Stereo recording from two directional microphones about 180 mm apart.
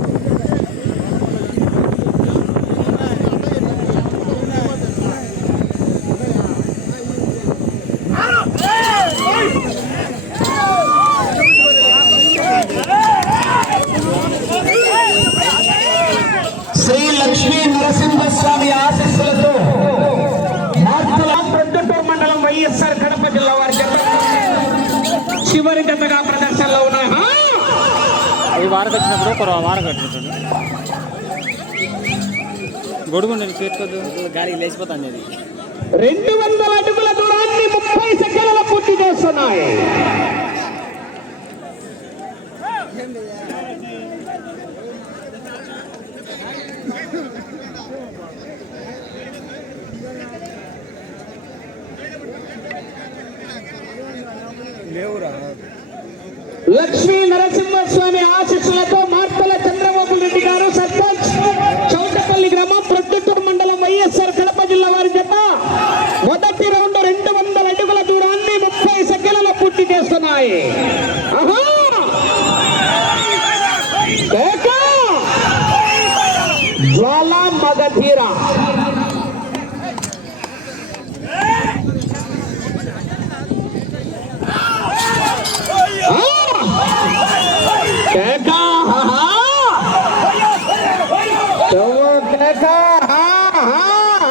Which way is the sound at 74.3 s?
45° right (ahead or behind).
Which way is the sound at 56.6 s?
55° right (ahead or behind).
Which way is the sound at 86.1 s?
60° right (ahead or behind).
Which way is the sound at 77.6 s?
50° right (ahead or behind).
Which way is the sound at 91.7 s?
60° left (ahead or behind).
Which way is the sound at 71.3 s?
65° right (ahead or behind).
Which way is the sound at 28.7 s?
25° right (ahead or behind).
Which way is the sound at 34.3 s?
45° right (ahead or behind).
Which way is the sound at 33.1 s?
30° right (ahead or behind).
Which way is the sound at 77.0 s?
50° right (ahead or behind).